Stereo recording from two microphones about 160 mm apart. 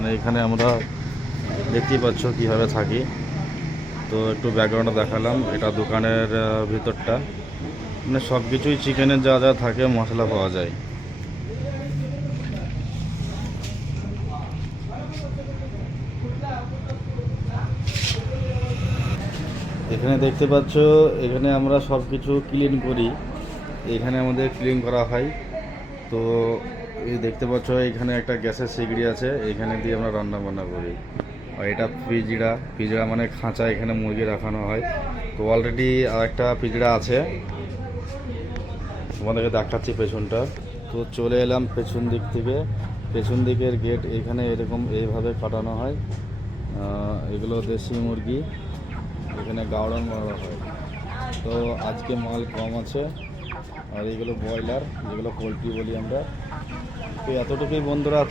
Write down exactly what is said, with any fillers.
এখানে আমরা দেখতেই পাচ্ছ কীভাবে থাকি। তো একটু ব্যাকগ্রাউন্ডে দেখালাম, এটা দোকানের ভিতরটা, মানে সব কিছুই চিকেনের যা যা থাকে মশলা পাওয়া যায়। এখানে দেখতে পাচ্ছ, এখানে আমরা সব কিছু ক্লিন করি, এখানে আমাদের ক্লিন করা হয়। তো এই দেখতে পাচ্ছ এখানে একটা গ্যাসের সিগড়ি আছে, এখানে দিয়ে আমরা রান্না বান্না করি। আর এটা পিঁজড়া, পিঁজড়া মানে খাঁচা, এখানে মুরগি রাখানো হয়। তো অলরেডি আর একটা পিঁজড়া আছে, তোমাদেরকে দেখাচ্ছি পেছনটা। তো চলে এলাম পেছন দিক থেকে, পেছন দিকের গেট এখানে এরকম এইভাবে কাটানো হয়। এগুলো দেশি মুরগি, এখানে গাওড়ন মারা হয়। তো আজকে মাল কম আছে। আর এগুলো ব্রয়লার, যেগুলো পোলট্রি বলি আমরা। তো এতটুকুই বন্ধুরা।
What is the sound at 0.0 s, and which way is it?
Speech, 10° left (ahead or behind).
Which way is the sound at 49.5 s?
30° left (ahead or behind).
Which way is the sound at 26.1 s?
15° left (ahead or behind).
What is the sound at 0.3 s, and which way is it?
Speech, 25° left (ahead or behind).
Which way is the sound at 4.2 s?
5° left (ahead or behind).